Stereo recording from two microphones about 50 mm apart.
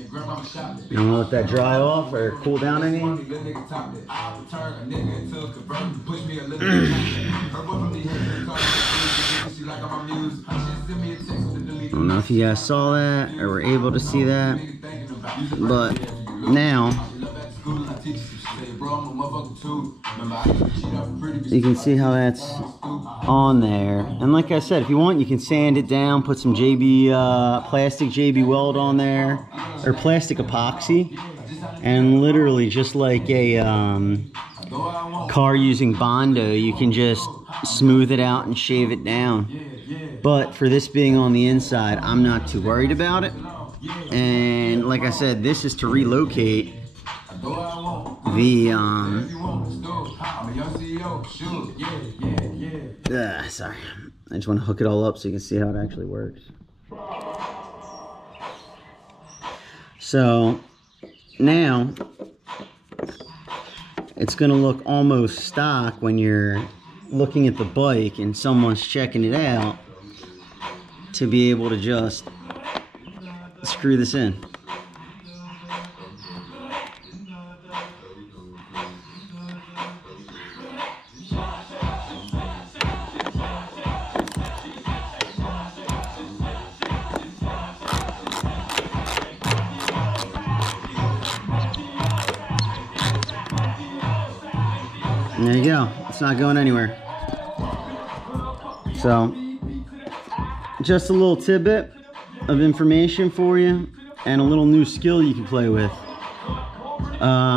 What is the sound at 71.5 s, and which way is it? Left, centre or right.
Speech, centre.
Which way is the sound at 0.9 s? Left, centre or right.
Left.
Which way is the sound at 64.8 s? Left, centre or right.
Left.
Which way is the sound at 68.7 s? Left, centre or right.
Left.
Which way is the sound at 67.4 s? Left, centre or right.
Centre.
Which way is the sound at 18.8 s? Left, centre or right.
Left.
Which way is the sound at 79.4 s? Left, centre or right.
Centre.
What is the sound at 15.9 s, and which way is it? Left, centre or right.
Speech, centre.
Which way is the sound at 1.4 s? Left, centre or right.
Left.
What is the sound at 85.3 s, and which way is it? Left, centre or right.
Battle cry, centre.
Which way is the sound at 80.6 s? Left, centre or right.
Centre.